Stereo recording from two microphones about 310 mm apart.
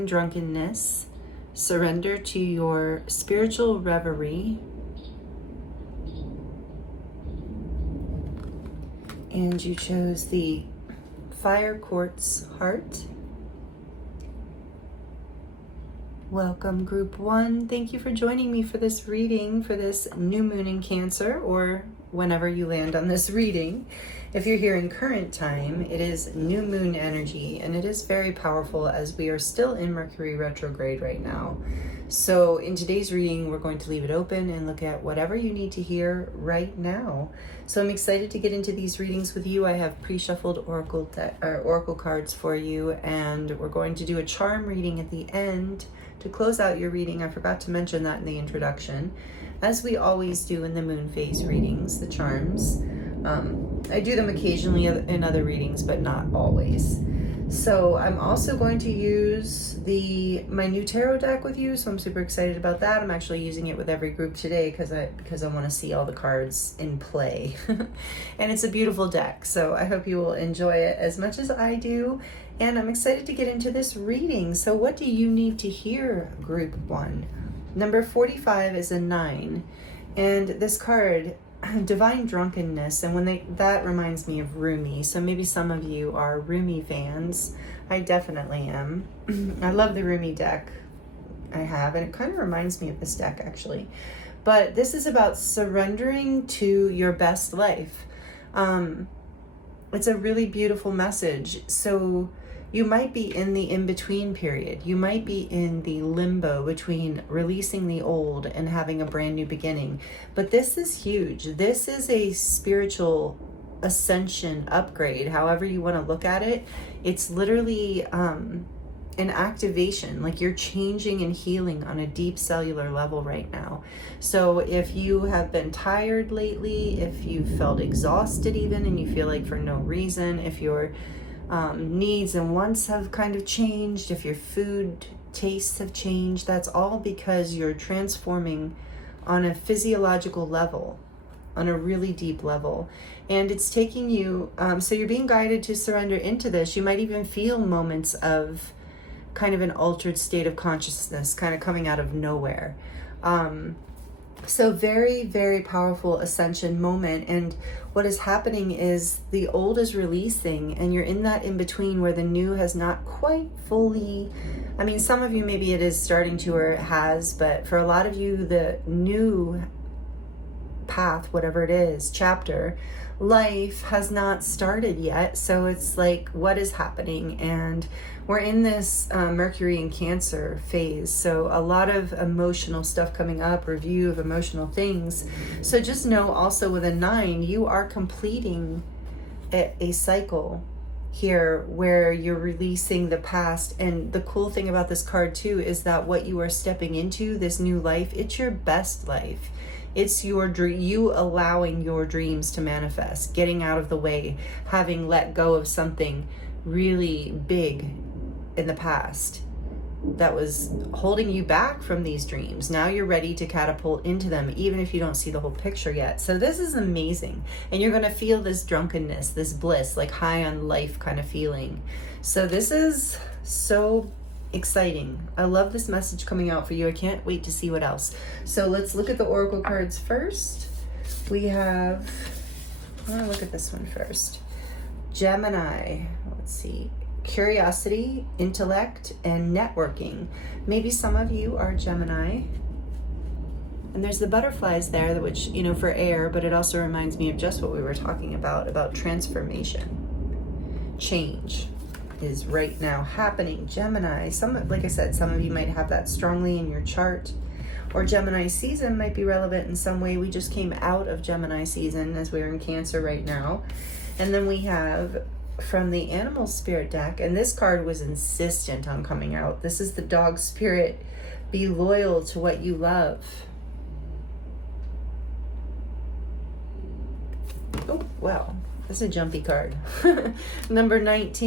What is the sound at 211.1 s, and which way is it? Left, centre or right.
Speech, centre.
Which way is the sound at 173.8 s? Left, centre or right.
Centre.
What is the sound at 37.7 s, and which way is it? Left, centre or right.
Speech, centre.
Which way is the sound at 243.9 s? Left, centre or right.
Centre.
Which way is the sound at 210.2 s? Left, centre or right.
Centre.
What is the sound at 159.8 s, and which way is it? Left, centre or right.
A woman's voice, centre.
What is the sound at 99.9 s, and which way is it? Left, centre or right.
Speech, centre.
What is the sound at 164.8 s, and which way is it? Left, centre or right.
Speech, centre.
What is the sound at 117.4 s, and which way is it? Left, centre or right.
Speech, centre.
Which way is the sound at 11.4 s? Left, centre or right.
Centre.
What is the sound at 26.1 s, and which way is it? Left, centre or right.
Speech, centre.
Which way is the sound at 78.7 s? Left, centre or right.
Centre.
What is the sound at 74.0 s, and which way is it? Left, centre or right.
Speech, centre.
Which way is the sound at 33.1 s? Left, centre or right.
Centre.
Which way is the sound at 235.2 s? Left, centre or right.
Centre.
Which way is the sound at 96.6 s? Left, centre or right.
Centre.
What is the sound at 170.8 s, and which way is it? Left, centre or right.
Speech, centre.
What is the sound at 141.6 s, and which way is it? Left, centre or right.
A woman's voice, centre.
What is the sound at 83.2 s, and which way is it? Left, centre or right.
Speech, centre.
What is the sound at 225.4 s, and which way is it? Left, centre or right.
Speech, centre.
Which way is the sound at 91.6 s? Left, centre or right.
Centre.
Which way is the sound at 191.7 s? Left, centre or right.
Centre.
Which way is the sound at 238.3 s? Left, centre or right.
Centre.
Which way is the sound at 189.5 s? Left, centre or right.
Centre.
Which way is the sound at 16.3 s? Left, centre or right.
Centre.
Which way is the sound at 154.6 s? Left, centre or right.
Centre.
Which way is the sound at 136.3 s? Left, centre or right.
Centre.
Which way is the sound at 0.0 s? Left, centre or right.
Centre.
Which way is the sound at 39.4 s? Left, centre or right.
Centre.